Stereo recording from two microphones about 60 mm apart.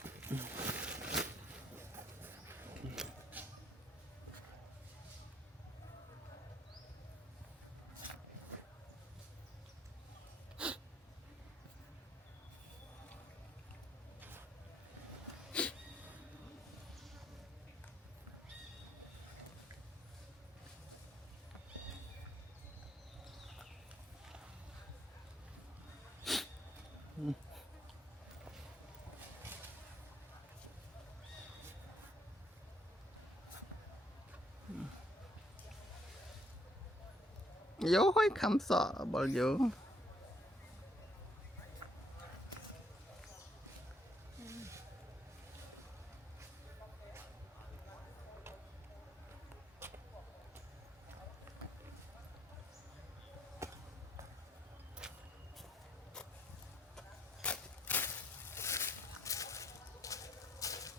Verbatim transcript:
vô hơi khăm sợ bao nhiêu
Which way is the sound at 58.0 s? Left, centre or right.
Left.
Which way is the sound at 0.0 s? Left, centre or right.
Right.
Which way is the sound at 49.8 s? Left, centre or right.
Right.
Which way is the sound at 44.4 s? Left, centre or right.
Right.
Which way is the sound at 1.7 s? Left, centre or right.
Right.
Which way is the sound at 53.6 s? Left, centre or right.
Right.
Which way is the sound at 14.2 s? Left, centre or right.
Right.